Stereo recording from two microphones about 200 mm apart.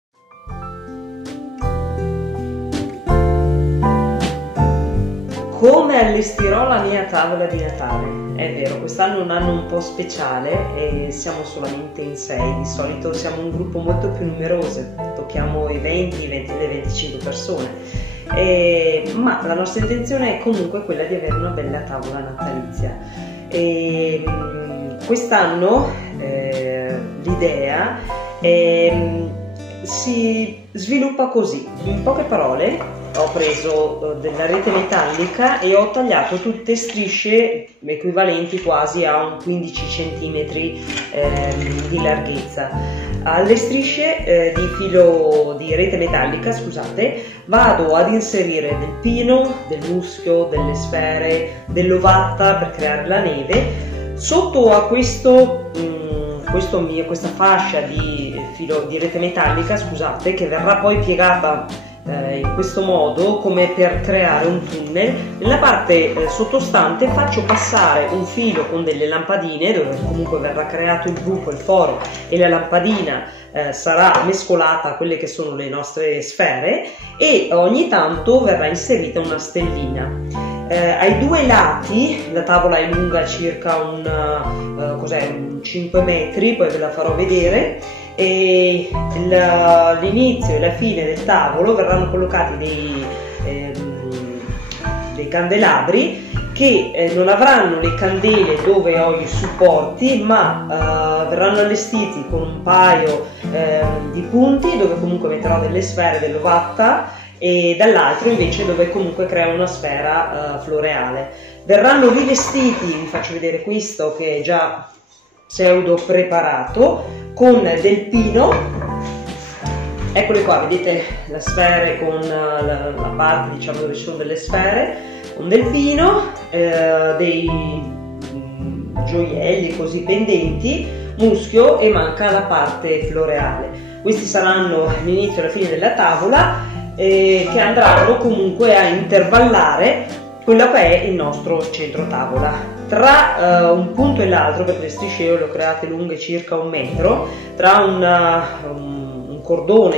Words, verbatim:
Come allestirò la mia tavola di Natale? È vero, quest'anno è un anno un po' speciale e siamo solamente in sei, di solito siamo un gruppo molto più numeroso, tocchiamo i venti, venti, le venticinque persone, e, ma la nostra intenzione è comunque quella di avere una bella tavola natalizia. Quest'anno eh, l'idea è, si sviluppa così, in poche parole. Ho preso della rete metallica e ho tagliato tutte strisce equivalenti quasi a un quindici centimetri ehm, di larghezza. Alle strisce eh, di filo di rete metallica, scusate, vado ad inserire del pino, del muschio, delle sfere, dell'ovatta per creare la neve. Sotto a questo mh, Questo mio, questa fascia di filo di rete metallica, scusate, che verrà poi piegata eh, in questo modo come per creare un tunnel, nella parte eh, sottostante faccio passare un filo con delle lampadine dove comunque verrà creato il buco, il foro, e la lampadina eh, sarà mescolata a quelle che sono le nostre sfere, e ogni tanto verrà inserita una stellina. Eh, ai due lati la tavola è lunga circa un, uh, cos'è, un cinque metri, poi ve la farò vedere, e l'inizio e la fine del tavolo verranno collocati dei, ehm, dei candelabri che eh, non avranno le candele dove ho i supporti, ma uh, verranno allestiti con un paio eh, di punti dove comunque metterò delle sfere dell'ovatta, e dall'altro invece dove comunque crea una sfera uh, floreale. Verranno rivestiti, vi faccio vedere questo che è già pseudo preparato, con del pino. Eccole qua, vedete le sfere con uh, la, la parte, diciamo, dove ci sono delle sfere, con del pino, eh, dei mm, gioielli così pendenti, muschio, e manca la parte floreale. Questi saranno l'inizio e la fine della tavola, Eh, che andranno comunque a intervallare quello che è il nostro centro tavola. Tra uh, un punto e l'altro, perché le strisce io le ho create lunghe circa un metro, tra una, um, un cordone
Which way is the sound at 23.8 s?
20° right (ahead or behind).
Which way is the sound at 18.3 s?
20° right (ahead or behind).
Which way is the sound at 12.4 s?
20° right (ahead or behind).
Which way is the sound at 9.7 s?
20° right (ahead or behind).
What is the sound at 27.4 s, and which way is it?
Speech, 20° right (ahead or behind).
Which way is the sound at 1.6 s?
Centre (ahead or behind).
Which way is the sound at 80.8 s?
20° right (ahead or behind).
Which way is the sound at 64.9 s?
20° right (ahead or behind).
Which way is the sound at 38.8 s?
20° right (ahead or behind).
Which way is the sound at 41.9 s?
20° right (ahead or behind).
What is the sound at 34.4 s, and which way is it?
Speech, 20° right (ahead or behind).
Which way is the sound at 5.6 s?
20° right (ahead or behind).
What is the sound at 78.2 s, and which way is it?
Speech, 20° right (ahead or behind).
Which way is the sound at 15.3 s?
20° right (ahead or behind).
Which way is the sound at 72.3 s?
20° right (ahead or behind).